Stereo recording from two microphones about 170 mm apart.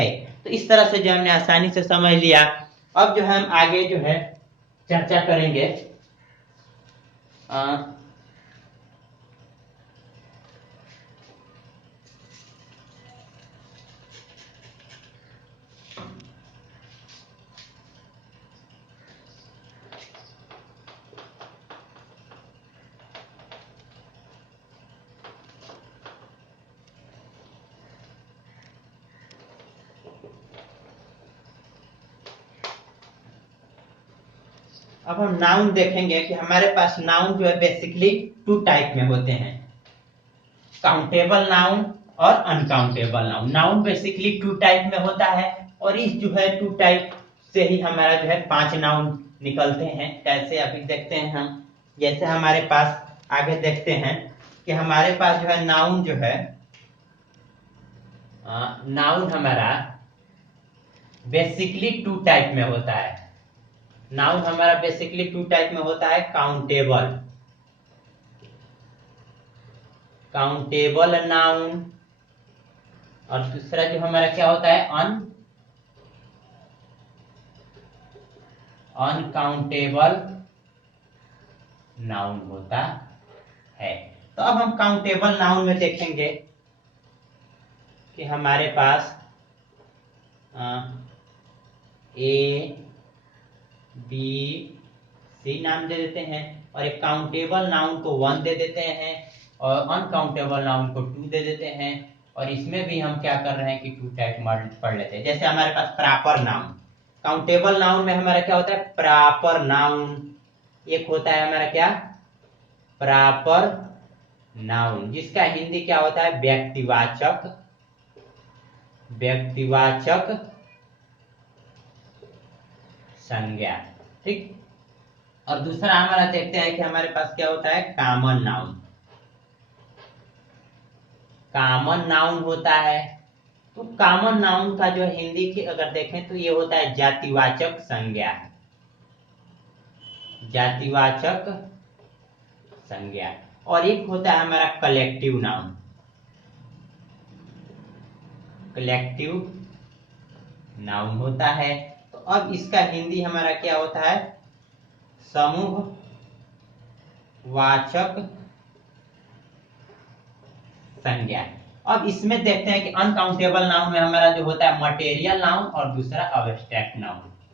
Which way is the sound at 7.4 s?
10° right (ahead or behind).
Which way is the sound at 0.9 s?
45° right (ahead or behind).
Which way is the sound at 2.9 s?
25° right (ahead or behind).